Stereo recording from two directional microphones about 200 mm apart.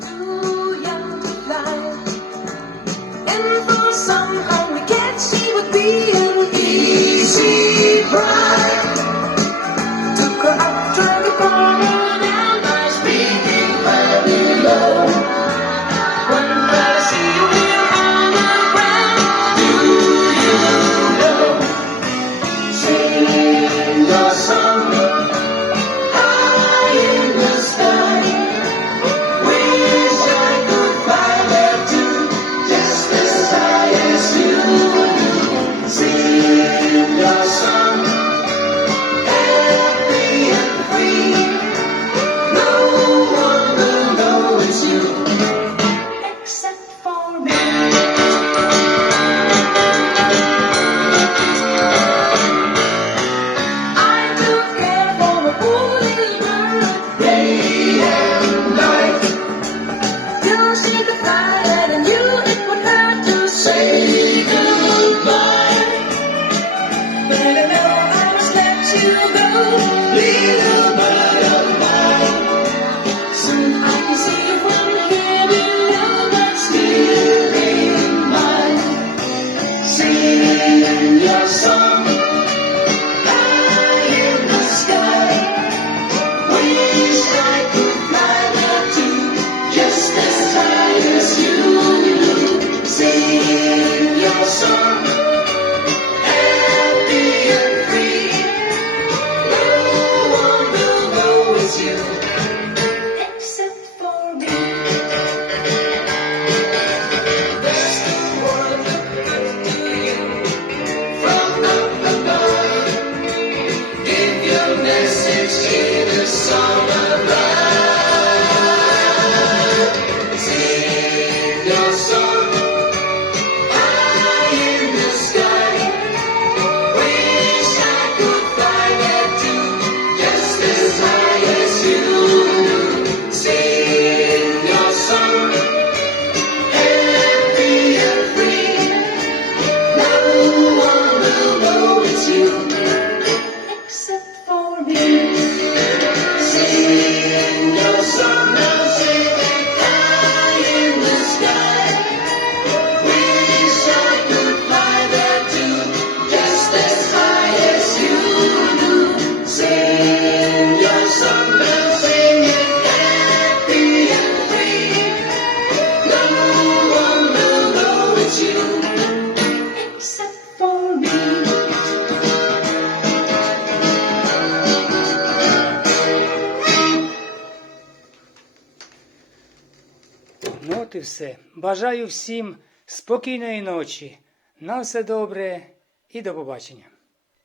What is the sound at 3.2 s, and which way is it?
Music, 15° left (ahead or behind).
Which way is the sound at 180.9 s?
Centre (ahead or behind).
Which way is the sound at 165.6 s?
45° left (ahead or behind).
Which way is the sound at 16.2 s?
Centre (ahead or behind).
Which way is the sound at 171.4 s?
35° left (ahead or behind).